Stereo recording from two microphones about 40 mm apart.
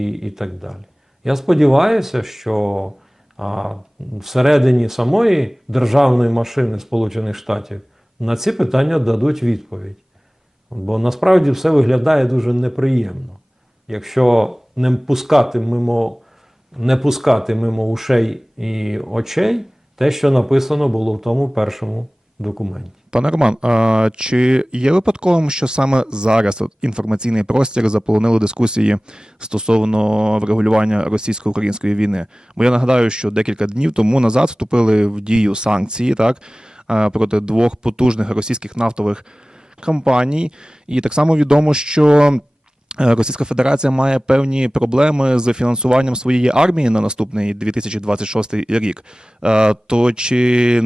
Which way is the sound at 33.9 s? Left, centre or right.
Right.